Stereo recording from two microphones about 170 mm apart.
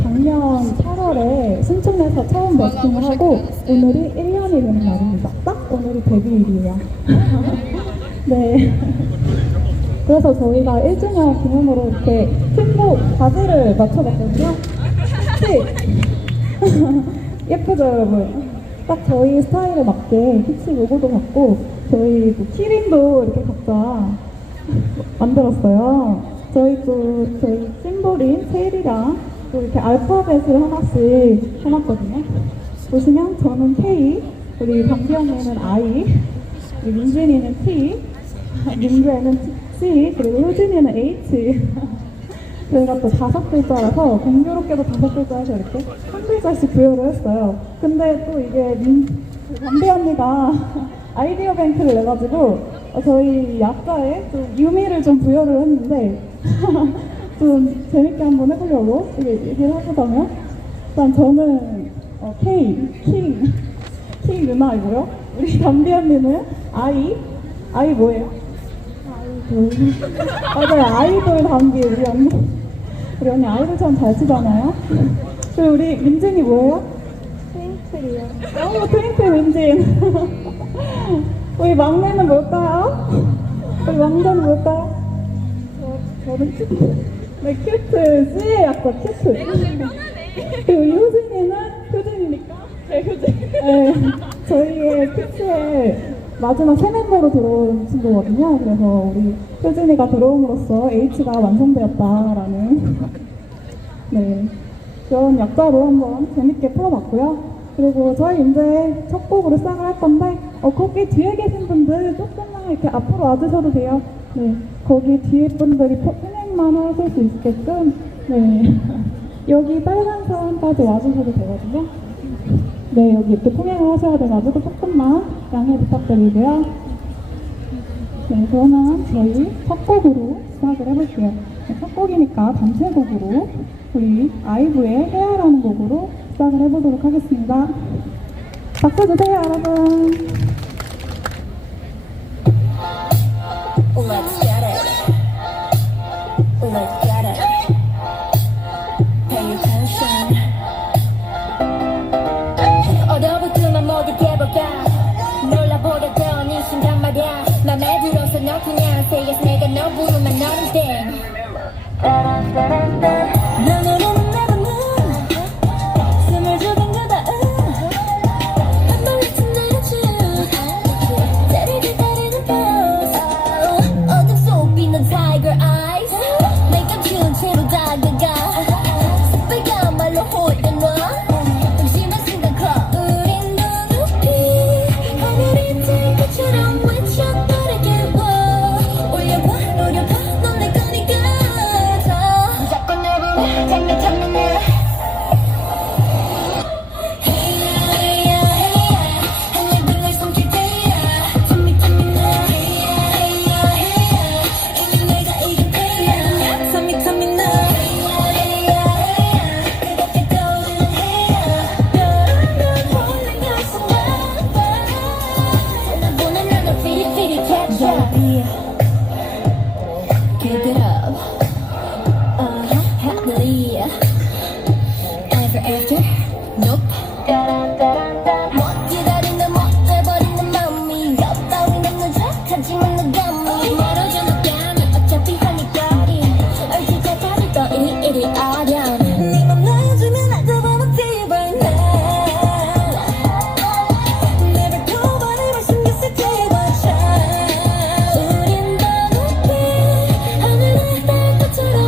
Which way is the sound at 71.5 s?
15° left (ahead or behind).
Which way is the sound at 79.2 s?
10° left (ahead or behind).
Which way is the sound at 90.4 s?
10° left (ahead or behind).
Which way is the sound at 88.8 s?
5° left (ahead or behind).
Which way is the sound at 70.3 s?
10° left (ahead or behind).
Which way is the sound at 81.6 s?
10° left (ahead or behind).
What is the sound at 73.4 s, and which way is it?
A woman's voice, 10° left (ahead or behind).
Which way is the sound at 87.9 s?
20° left (ahead or behind).